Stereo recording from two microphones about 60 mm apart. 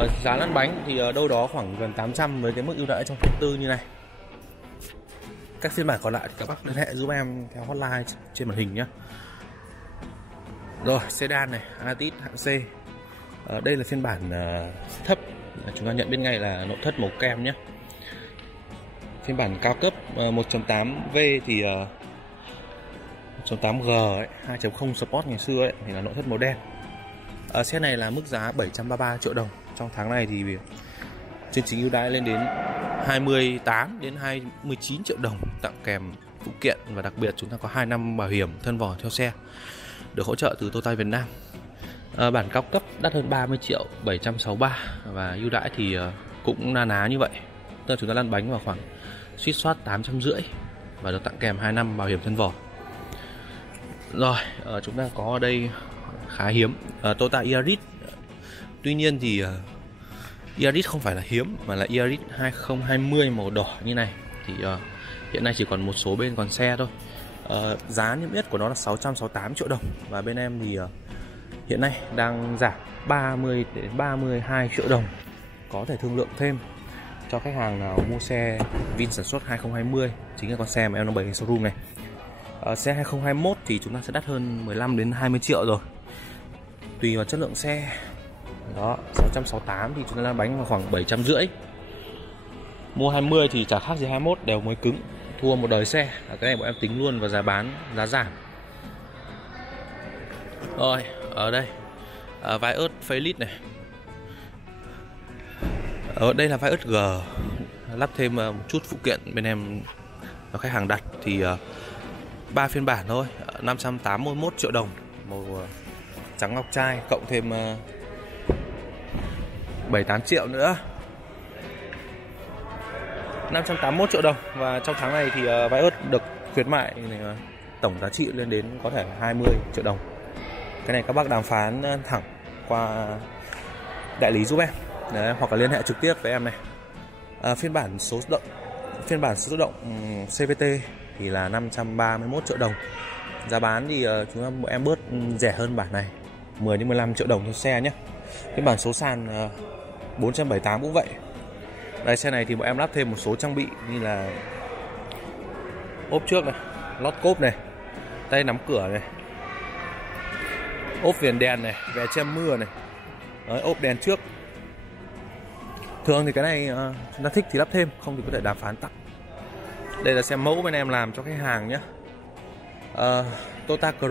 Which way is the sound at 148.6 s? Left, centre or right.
Left.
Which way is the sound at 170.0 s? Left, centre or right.
Left.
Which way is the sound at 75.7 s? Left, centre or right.
Left.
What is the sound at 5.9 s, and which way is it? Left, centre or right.
Speech, left.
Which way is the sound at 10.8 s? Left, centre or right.
Left.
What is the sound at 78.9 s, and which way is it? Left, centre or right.
Speech, left.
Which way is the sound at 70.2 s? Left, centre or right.
Left.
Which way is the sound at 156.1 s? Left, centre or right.
Left.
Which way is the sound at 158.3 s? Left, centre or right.
Left.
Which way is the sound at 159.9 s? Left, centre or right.
Centre.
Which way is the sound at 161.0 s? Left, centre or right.
Left.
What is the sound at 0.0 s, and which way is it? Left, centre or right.
A man's voice, left.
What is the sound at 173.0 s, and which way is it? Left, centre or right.
Speech, left.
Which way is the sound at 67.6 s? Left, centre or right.
Left.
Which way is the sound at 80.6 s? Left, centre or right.
Left.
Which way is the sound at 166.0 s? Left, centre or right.
Left.